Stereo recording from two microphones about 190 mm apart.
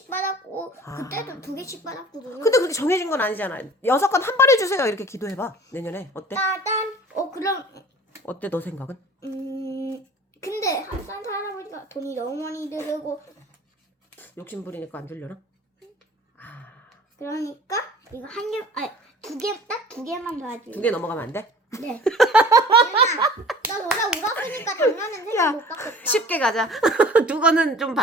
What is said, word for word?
받았고 아. 그때도 두 개씩 받았거든요. 근데 그게 정해진 건 아니잖아요. 여섯 건 한 번에 주세요 이렇게 기도해봐. 내년에 어때? 따단. 어 그럼 어때 너 생각은? 음 근데 산타 할아버지가 돈이 너무 많이 들고 욕심 부리니까 안 주려나? 아. 그러니까 이거 한 개, 아니 두 개, 딱 두 개만 봐야지. 두 개 넘어가면 안 돼? 네. 나 너가 울었으니까 작년엔 세 개 못 받겠다. 쉽게 가자. 두 거는 좀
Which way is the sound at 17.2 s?
15° left (ahead or behind).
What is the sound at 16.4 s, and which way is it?
Sigh, 10° left (ahead or behind).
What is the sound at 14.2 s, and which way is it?
A woman's voice, 10° left (ahead or behind).